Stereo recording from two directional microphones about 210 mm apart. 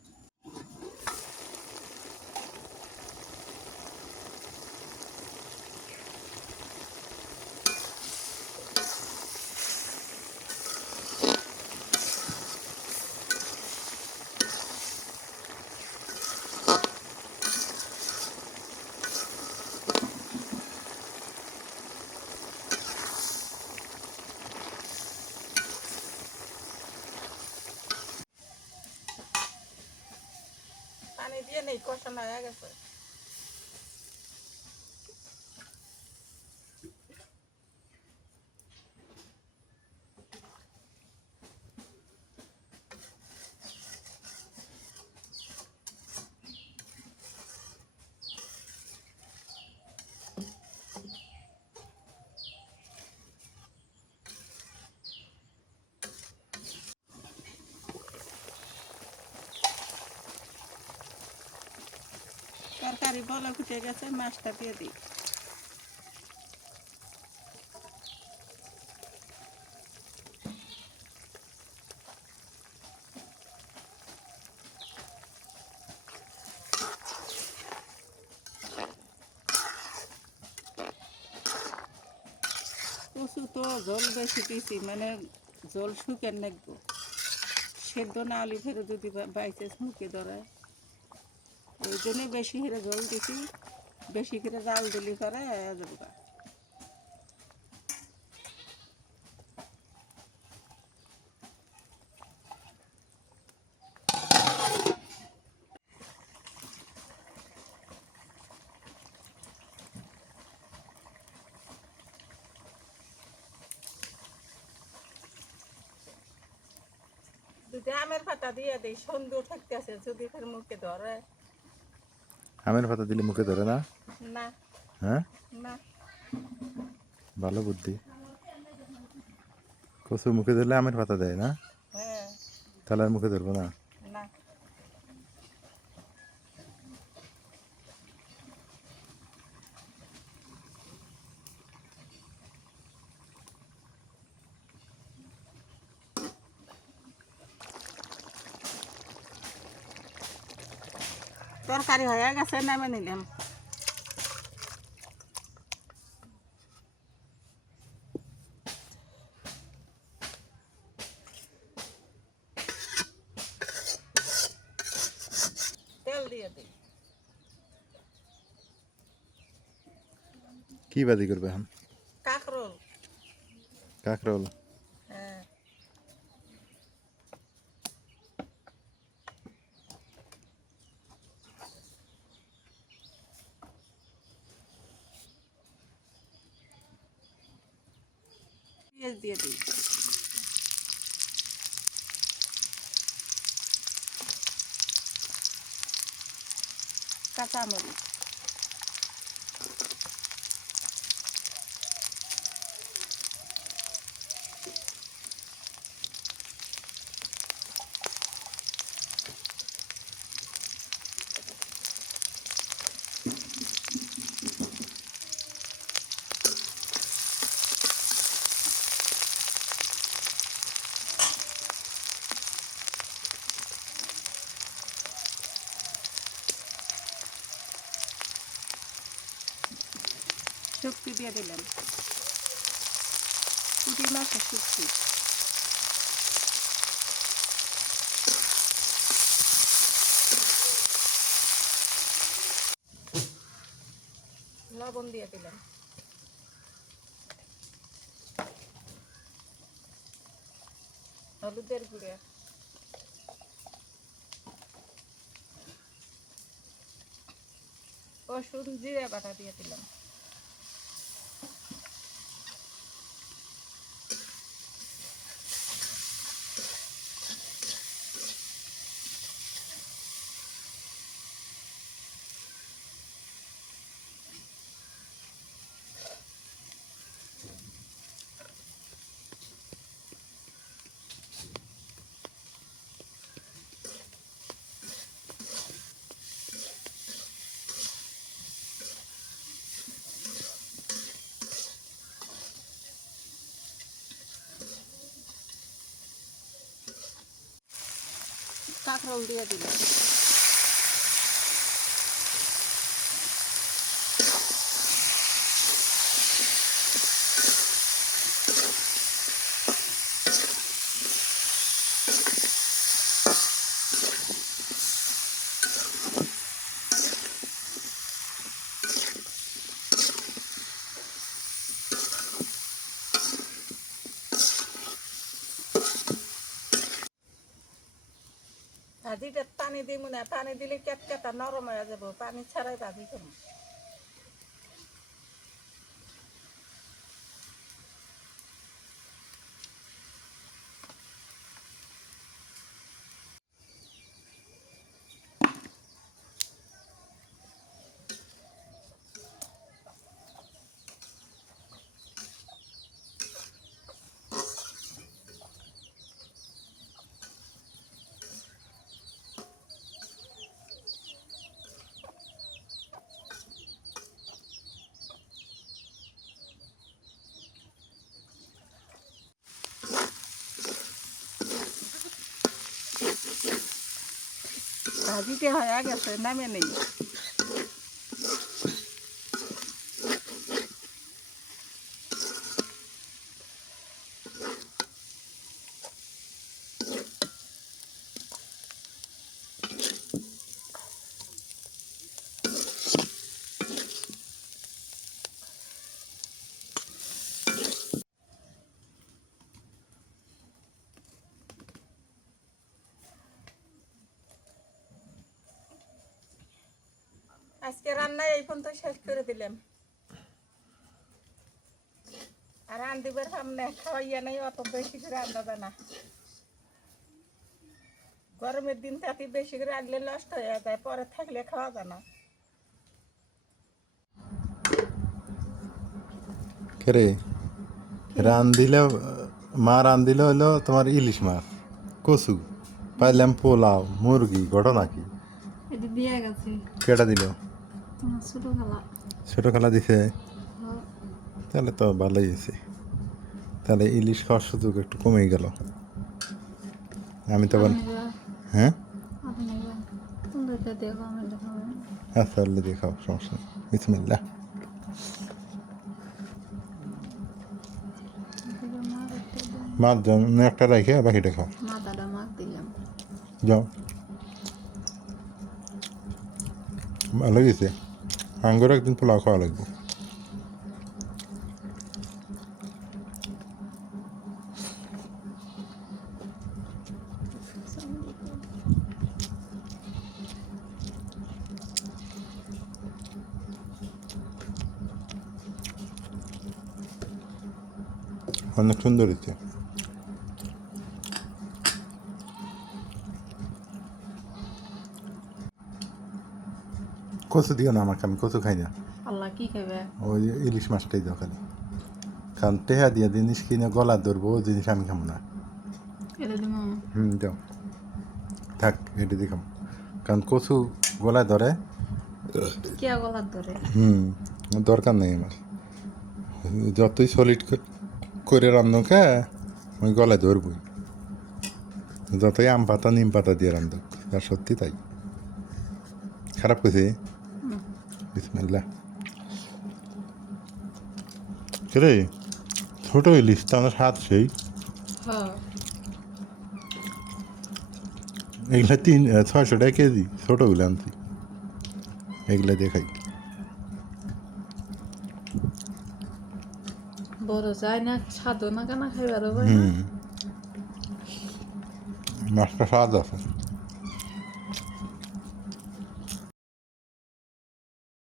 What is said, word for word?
পানি দিয়ে নেই কষানো হয়ে গেছে তরকারি বলা ফুটে গেছে মাছটা দিয়ে দিই কচু তো ঝোল বেশি দিয়েছি মানে ঝোল শুকেন নাকবো সেদ্ধ না আলু ফেরে যদি বাইচান্স মুখে ধরায় ওই জন্যই বেশি করে ঝোল দিছি বেশি করে জাল দিলি করে যাবো আমের পাতা দিয়ে দিই সুন্দর থাকতে আছে যদি ফের মুখে ধরে আমের পাতা দিলে মুখে ধরে না না হ্যাঁ না ভালো বুদ্ধি কচু মুখে ধরলে আমের পাতা দেয় না হ্যাঁ তাহলে আর মুখে ধরবো না না তরকারি হয়ে গেছে নামে নিলাম তেল দিয়ে দিই কি বাজি করবে এখন কাকরোল কাকরোল হ্যাঁ দিয়ে দিই কাঁচামরিচ শুক্তি দিয়ে দিলাম পুঁটি মাছের শুক্তি লবণ দিয়ে দিলাম হলুদের গুঁড়া রসুন জিরা বাটা দিয়ে দিলাম কাঁকরোল দিয়ে দিলাম। ভাজিটা পানি দিব না, পানি দিলে কেটকেটা নরম হয়ে যাব, পানি ছাড়াই ভাজি করব। ভাজিতে হয়ে গেছে, নামে নেই। আজকে রান্না এই পর্যন্ত শেষ করে দিলাম। আর রান্দিবার সামনে খাওয়াইয়া নাই, অত বেশি করে রান্না না। গরমের দিন তাতে বেশি করে রাখলে নষ্ট হয়ে যায়, পরে থাকলে খাওয়া যায় না। রে রান্দিলে মা রান্দিলে হলো তোমার ইলিশ মাছ, কচু পাইলাম, পোলাও, মুরগি, ঘটনা কি কেটা দিল? ছোট খালা দিছে, তাহলে তো ভালোই আছে। তাহলে ইলিশ খাওয়ার সুযোগ একটু কমে গেল। আমি তো হ্যাঁ আচ্ছা দিয়ে খাও, সমস্যা নেই। বিসমিল্লাহ। মাছ জন্য একটা রাখে বাকিটা খাও। যাও, ভালো গেছে। আঙ্গুর একদিন পোলাও খাওয়া লাগবে। অনেক সুন্দর হচ্ছে। কচু দিও না আমাকে, আমি কচু খাই না। আল্লাহ কি খাবে? ওই ইলিশ মাছটাই দাও খালি। কারণ টেহা দিয়ে জিনিস কিনে গলা ধরবো, ওই জিনিস আমি খাবো না। হুম যাও থাক, এটা দিয়ে খাবো। কারণ কচু গলায় ধরে, হুম দরকার নেই আমার। যতই সলিড করে রান্ধুক ওই গলায় ধরবই, যতই আম পাতা নিম পাতা দিয়ে রান্ধুক। আর সত্যি তাই। খারাপ কইছে? বিসমিল্লাহ। রে ছোট ইলিশ তো আমার হাত সেই, এগুলা তিন ছয়শো টাকা কেজি। ছোটগুলো আনছি, এগুলা দেখাই। বড় যায় না, স্বাদও না কেনা খাইবার। হুম মাছটা স্বাদ আছে।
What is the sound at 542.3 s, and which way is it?
Speech, 40° right (ahead or behind).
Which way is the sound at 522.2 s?
35° right (ahead or behind).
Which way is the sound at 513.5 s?
30° right (ahead or behind).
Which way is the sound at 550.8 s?
25° right (ahead or behind).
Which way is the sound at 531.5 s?
40° right (ahead or behind).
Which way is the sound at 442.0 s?
35° right (ahead or behind).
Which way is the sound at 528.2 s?
35° right (ahead or behind).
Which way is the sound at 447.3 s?
35° right (ahead or behind).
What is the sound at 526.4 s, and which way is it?
Speech, 35° right (ahead or behind).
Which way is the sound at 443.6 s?
35° right (ahead or behind).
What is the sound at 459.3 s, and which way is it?
A man's voice, 35° right (ahead or behind).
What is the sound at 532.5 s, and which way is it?
Speech, 40° right (ahead or behind).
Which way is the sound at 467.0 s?
30° right (ahead or behind).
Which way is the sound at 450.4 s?
20° left (ahead or behind).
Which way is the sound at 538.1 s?
35° right (ahead or behind).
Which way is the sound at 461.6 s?
15° left (ahead or behind).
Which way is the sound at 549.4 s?
35° right (ahead or behind).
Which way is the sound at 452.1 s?
35° right (ahead or behind).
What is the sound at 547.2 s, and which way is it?
A woman's voice, 20° left (ahead or behind).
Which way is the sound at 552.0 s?
30° right (ahead or behind).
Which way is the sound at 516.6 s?
30° right (ahead or behind).